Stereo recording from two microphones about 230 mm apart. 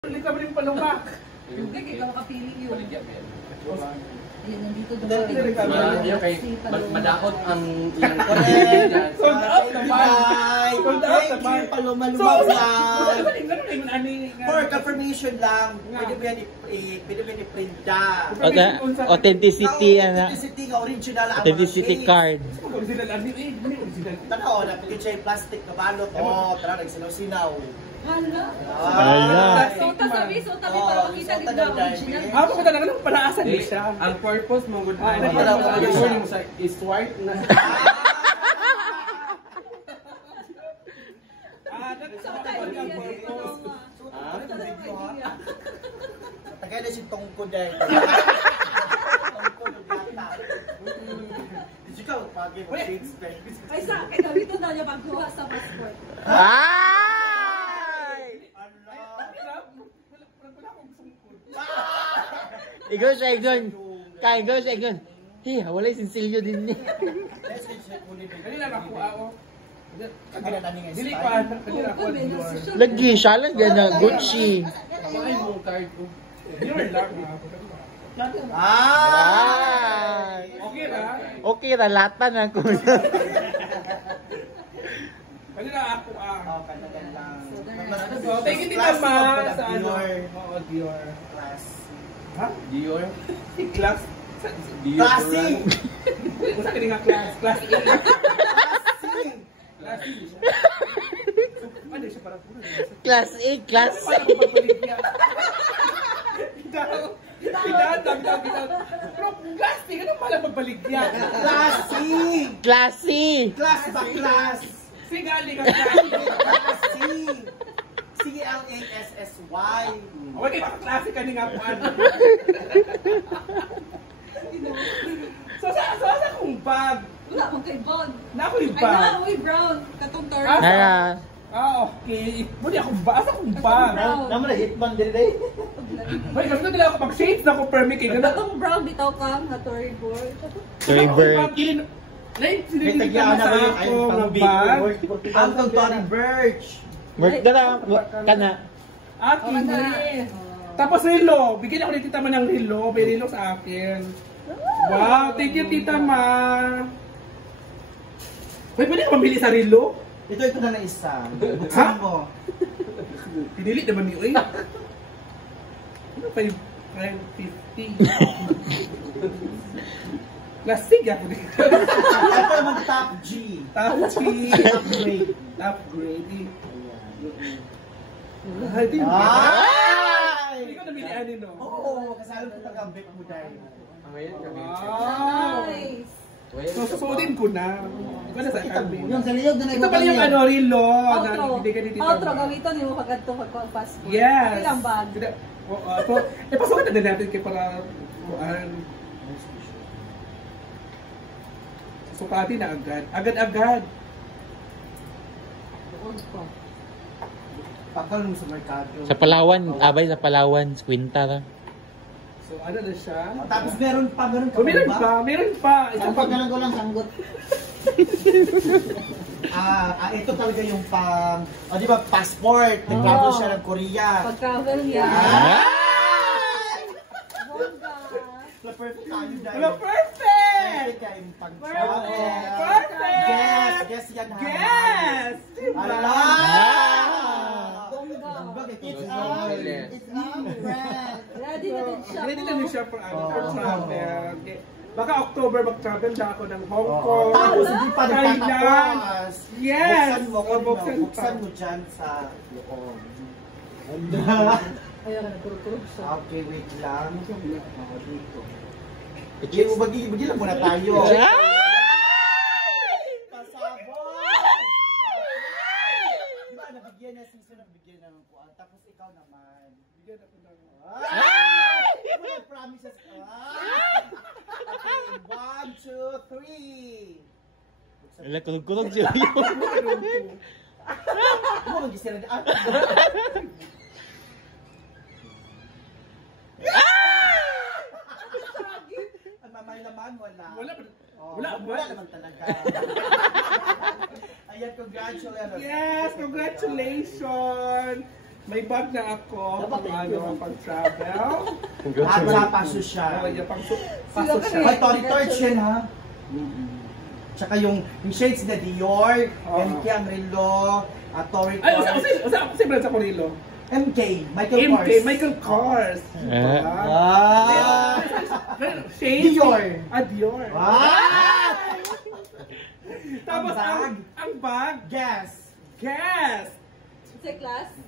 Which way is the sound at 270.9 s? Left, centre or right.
Right.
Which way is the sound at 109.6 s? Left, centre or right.
Right.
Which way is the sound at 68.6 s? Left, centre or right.
Right.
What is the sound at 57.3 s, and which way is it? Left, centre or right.
Baby cry, centre.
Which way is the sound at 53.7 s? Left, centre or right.
Right.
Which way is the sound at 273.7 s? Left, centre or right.
Right.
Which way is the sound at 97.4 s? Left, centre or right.
Right.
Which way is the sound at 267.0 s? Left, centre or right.
Right.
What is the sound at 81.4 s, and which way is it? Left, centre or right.
A woman's voice, centre.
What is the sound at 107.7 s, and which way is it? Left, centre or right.
Speech, right.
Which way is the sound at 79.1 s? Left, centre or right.
Centre.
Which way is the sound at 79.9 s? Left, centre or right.
Right.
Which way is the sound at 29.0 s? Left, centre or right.
Right.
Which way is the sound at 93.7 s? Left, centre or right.
Right.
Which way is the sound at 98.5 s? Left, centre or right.
Right.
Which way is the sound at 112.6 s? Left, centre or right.
Right.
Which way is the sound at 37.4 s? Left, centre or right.
Centre.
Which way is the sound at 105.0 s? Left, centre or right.
Right.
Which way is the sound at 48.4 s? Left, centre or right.
Centre.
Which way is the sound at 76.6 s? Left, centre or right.
Right.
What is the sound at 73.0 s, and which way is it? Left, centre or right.
A woman's voice, right.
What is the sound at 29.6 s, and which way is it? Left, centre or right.
A woman's voice, right.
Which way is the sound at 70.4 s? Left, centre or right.
Right.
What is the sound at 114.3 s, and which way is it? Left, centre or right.
Speech, right.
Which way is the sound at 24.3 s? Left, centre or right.
Right.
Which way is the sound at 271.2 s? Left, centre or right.
Right.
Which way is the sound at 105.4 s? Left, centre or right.
Right.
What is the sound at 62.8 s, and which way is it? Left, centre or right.
Speech, right.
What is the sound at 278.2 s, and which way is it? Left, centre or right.
Speech, right.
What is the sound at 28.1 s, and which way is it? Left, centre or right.
A woman's voice, right.